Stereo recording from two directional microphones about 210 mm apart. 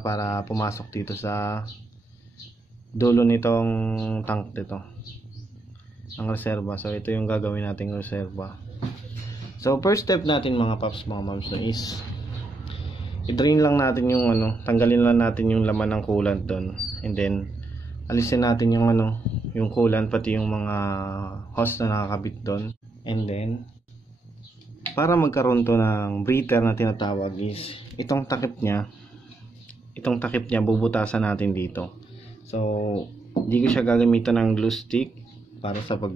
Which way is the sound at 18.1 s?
15° left (ahead or behind).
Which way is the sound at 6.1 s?
10° left (ahead or behind).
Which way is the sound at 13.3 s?
20° left (ahead or behind).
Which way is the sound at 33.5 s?
5° left (ahead or behind).